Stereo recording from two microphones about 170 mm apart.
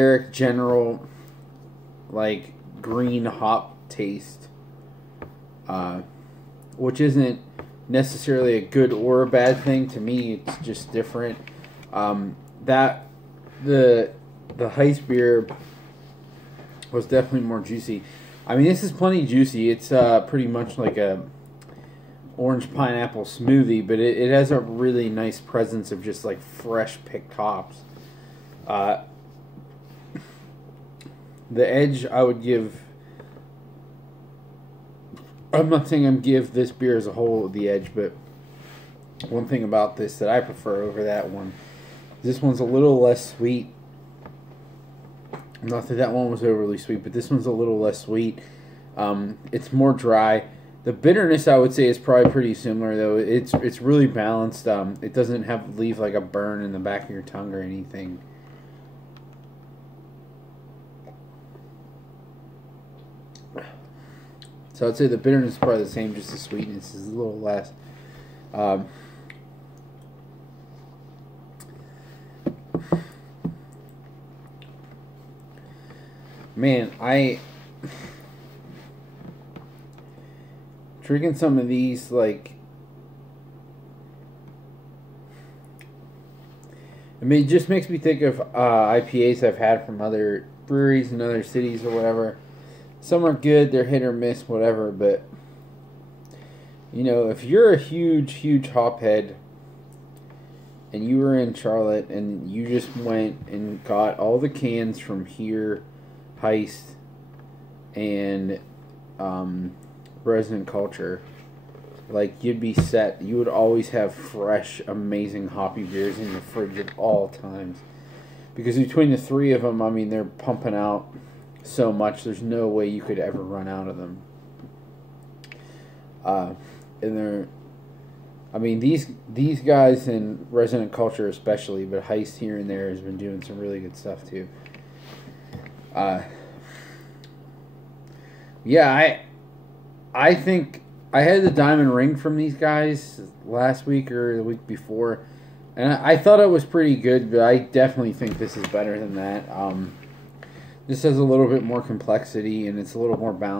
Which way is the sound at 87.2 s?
5° left (ahead or behind).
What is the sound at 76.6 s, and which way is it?
Speech, 5° left (ahead or behind).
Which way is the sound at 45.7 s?
5° left (ahead or behind).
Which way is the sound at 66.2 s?
25° left (ahead or behind).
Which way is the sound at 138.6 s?
Centre (ahead or behind).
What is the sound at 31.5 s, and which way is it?
Speech, 5° left (ahead or behind).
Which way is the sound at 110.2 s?
5° left (ahead or behind).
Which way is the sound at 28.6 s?
5° left (ahead or behind).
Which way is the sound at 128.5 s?
Centre (ahead or behind).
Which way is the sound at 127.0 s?
Centre (ahead or behind).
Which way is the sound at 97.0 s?
5° left (ahead or behind).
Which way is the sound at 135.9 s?
5° left (ahead or behind).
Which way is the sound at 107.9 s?
Centre (ahead or behind).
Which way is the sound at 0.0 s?
5° left (ahead or behind).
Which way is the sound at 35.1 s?
5° left (ahead or behind).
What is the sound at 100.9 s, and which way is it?
Speech, 5° left (ahead or behind).